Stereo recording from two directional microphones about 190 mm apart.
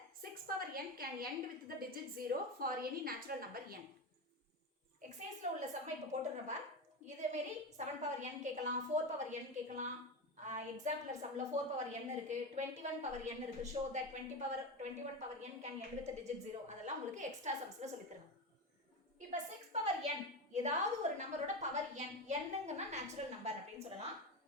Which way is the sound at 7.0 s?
40° right (ahead or behind).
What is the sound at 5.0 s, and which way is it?
A woman's voice, 40° right (ahead or behind).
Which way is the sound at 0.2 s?
50° right (ahead or behind).